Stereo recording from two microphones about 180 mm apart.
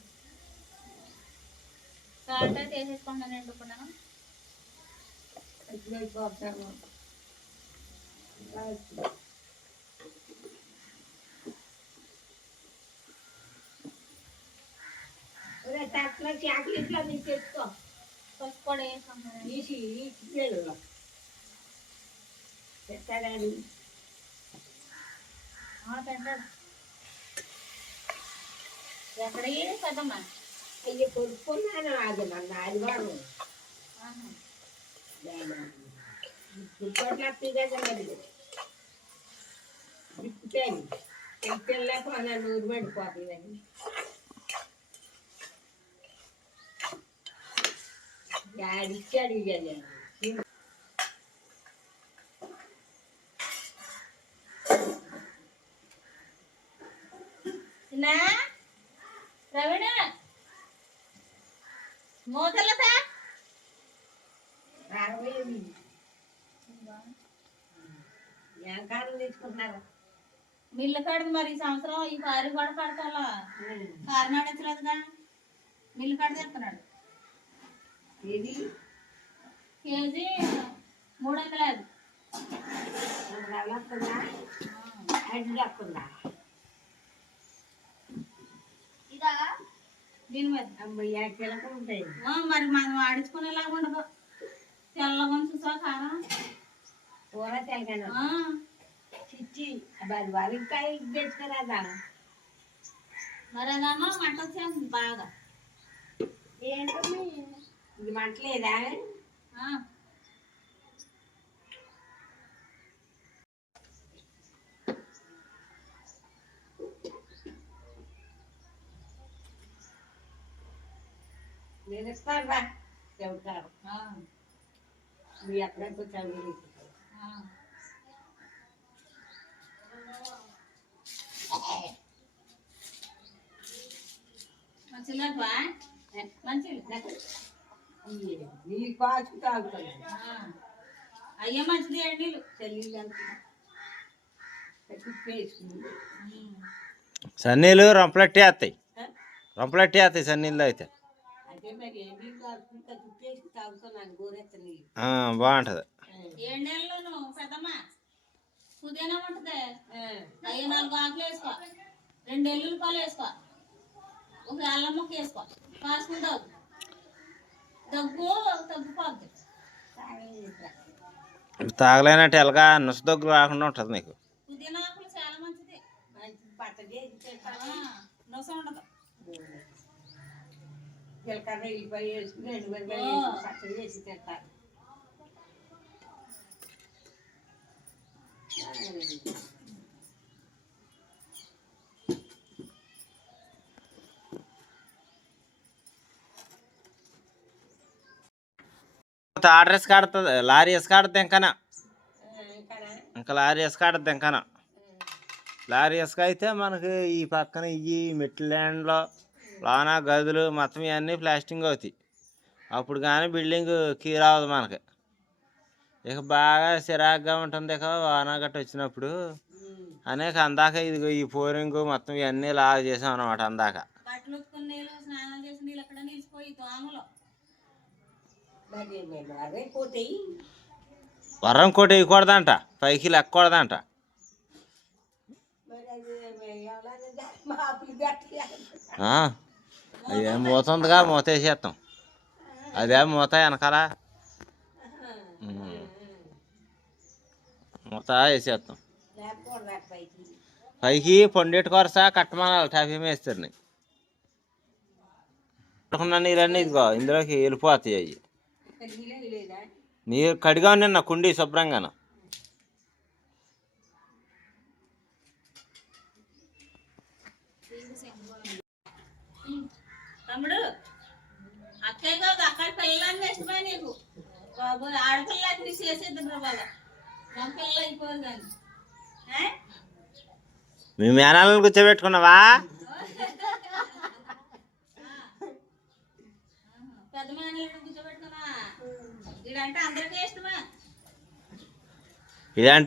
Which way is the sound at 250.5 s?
Centre (ahead or behind).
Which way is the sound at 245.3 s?
5° right (ahead or behind).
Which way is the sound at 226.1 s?
45° right (ahead or behind).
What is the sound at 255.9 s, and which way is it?
A man's voice, 5° right (ahead or behind).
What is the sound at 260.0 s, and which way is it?
A man's voice, 5° right (ahead or behind).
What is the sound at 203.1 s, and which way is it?
Speech, centre (ahead or behind).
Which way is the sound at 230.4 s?
5° right (ahead or behind).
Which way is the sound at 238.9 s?
5° left (ahead or behind).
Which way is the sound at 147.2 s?
Centre (ahead or behind).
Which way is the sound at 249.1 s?
30° left (ahead or behind).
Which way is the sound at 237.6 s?
25° left (ahead or behind).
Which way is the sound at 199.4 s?
5° right (ahead or behind).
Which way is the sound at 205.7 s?
10° right (ahead or behind).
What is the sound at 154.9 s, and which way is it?
Speech, 5° right (ahead or behind).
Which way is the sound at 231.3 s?
5° left (ahead or behind).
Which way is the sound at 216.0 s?
5° left (ahead or behind).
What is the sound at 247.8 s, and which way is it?
Speech, 5° right (ahead or behind).